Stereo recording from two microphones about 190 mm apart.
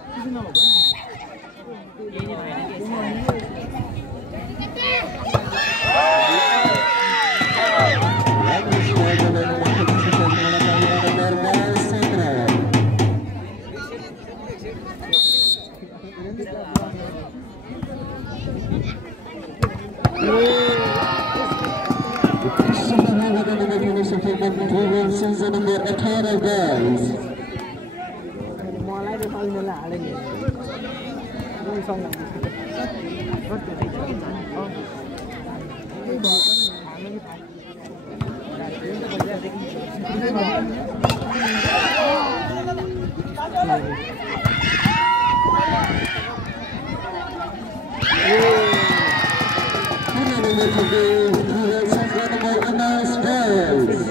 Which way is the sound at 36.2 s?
20° left (ahead or behind).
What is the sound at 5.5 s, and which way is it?
Horse, 45° left (ahead or behind).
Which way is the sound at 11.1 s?
35° right (ahead or behind).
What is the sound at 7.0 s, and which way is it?
Crowd, 45° left (ahead or behind).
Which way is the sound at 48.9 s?
20° right (ahead or behind).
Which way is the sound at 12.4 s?
35° left (ahead or behind).